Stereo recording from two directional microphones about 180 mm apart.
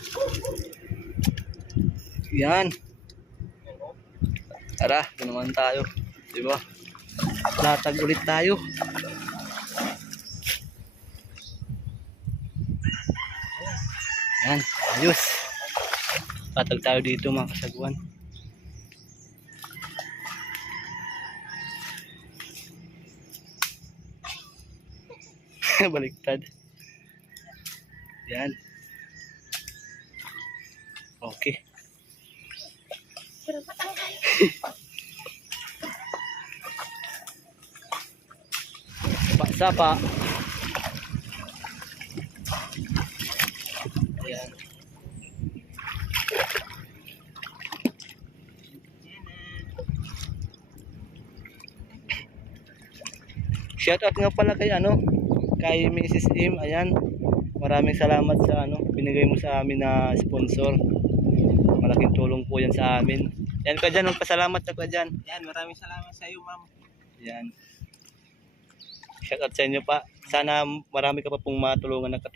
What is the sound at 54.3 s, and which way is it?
Speech, 10° left (ahead or behind).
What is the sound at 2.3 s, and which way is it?
Speech, 10° left (ahead or behind).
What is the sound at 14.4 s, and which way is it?
Fowl, 15° left (ahead or behind).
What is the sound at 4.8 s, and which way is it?
Speech, 15° left (ahead or behind).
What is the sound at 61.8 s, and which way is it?
Speech, centre (ahead or behind).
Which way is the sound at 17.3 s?
20° left (ahead or behind).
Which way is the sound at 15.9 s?
5° right (ahead or behind).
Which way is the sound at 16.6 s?
10° left (ahead or behind).